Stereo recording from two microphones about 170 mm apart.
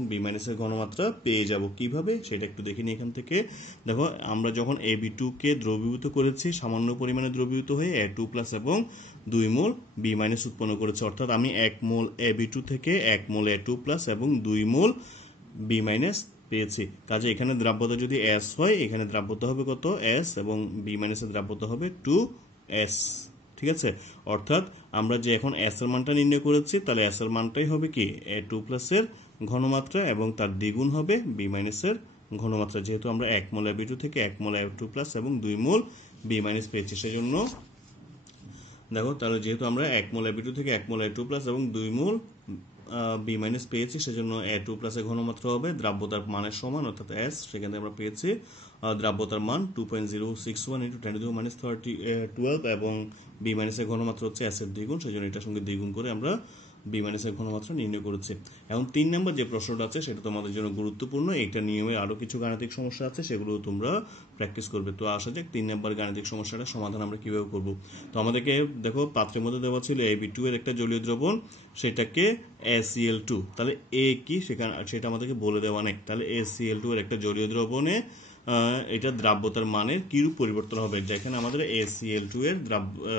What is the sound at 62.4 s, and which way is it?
Speech, 55° left (ahead or behind).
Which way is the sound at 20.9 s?
40° left (ahead or behind).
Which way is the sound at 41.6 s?
35° left (ahead or behind).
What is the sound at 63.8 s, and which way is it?
A man's voice, 40° left (ahead or behind).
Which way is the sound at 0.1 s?
35° left (ahead or behind).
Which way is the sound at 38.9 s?
35° left (ahead or behind).